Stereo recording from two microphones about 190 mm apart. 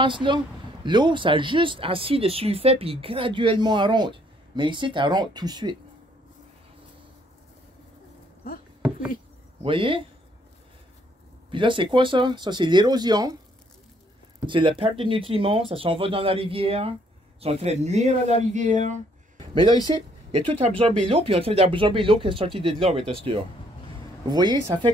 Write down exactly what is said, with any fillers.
Là, l'eau, ça a juste assis dessus le fait, puis graduellement à ronde. Mais ici, elle ronde tout de suite. Ah, oui. Vous voyez? Puis là, c'est quoi ça? Ça, c'est l'érosion. C'est la perte de nutriments. Ça s'en va dans la rivière. Ils sont en train de nuire à la rivière. Mais là, ici, il a tout absorbé l'eau, puis il est en train d'absorber l'eau qui est sortie de là, avec la sture. Vous voyez, ça fait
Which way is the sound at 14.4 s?
25° right (ahead or behind).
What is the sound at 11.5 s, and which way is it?
Speech, 25° right (ahead or behind).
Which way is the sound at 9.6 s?
25° right (ahead or behind).